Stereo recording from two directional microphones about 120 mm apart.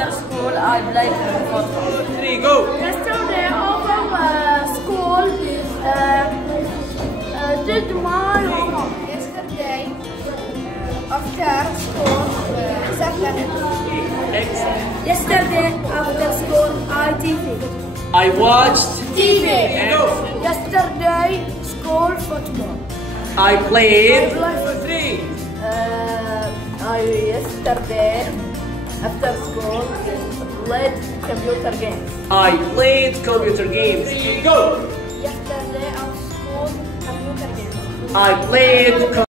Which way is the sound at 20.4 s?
Centre (ahead or behind).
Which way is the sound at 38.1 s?
20° right (ahead or behind).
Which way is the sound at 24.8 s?
20° right (ahead or behind).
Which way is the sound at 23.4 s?
20° right (ahead or behind).